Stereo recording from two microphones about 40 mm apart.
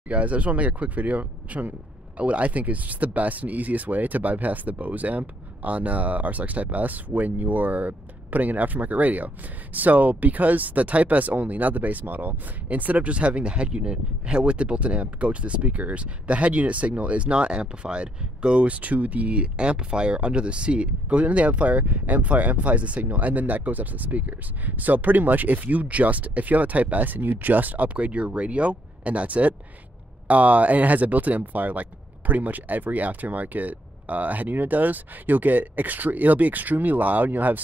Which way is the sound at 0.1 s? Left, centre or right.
Right.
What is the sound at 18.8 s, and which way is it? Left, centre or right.
Speech, right.